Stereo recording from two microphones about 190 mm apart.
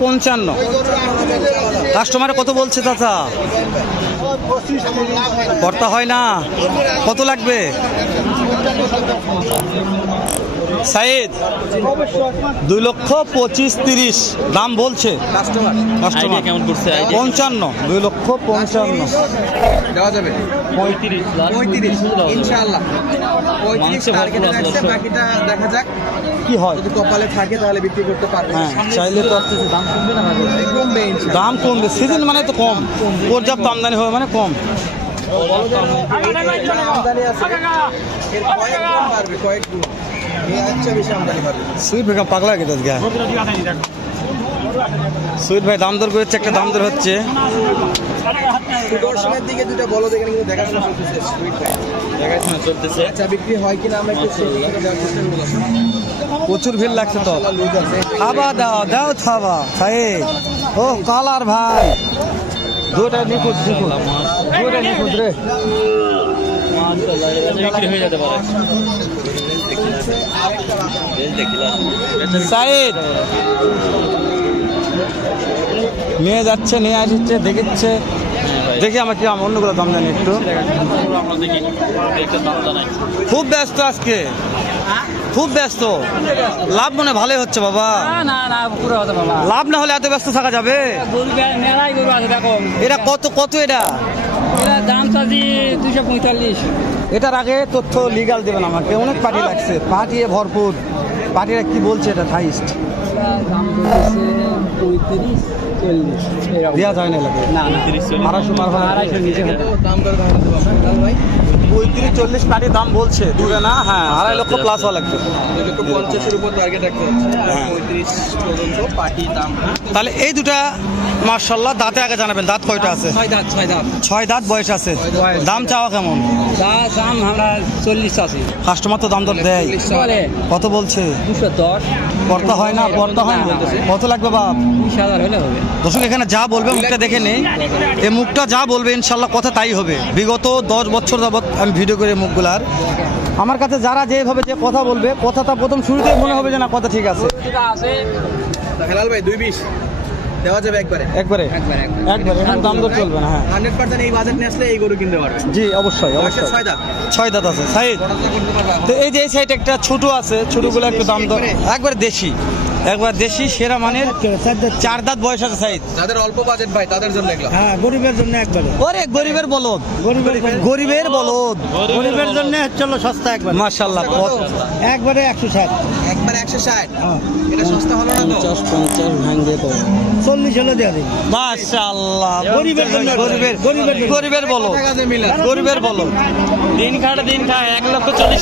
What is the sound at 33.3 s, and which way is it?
A man's voice, centre (ahead or behind).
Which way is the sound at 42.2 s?
15° left (ahead or behind).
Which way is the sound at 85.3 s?
5° left (ahead or behind).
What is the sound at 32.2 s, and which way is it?
Speech, 15° left (ahead or behind).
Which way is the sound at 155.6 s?
5° left (ahead or behind).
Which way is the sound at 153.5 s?
60° right (ahead or behind).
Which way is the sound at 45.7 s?
5° left (ahead or behind).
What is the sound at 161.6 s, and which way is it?
Speech, centre (ahead or behind).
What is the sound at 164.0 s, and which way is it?
Speech, 50° left (ahead or behind).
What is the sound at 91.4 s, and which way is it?
Speech, 45° left (ahead or behind).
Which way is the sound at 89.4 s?
10° right (ahead or behind).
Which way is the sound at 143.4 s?
10° left (ahead or behind).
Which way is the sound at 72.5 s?
15° left (ahead or behind).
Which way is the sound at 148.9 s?
60° right (ahead or behind).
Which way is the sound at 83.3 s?
5° left (ahead or behind).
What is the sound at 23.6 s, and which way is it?
Speech, 55° left (ahead or behind).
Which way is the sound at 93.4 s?
Centre (ahead or behind).